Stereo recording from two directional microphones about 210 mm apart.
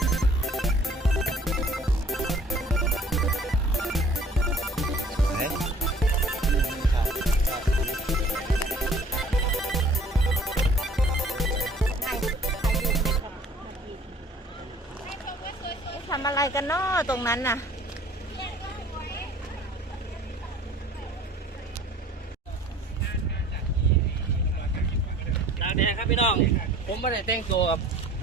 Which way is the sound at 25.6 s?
35° left (ahead or behind).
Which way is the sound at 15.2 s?
45° left (ahead or behind).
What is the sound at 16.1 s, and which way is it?
Speech, 15° left (ahead or behind).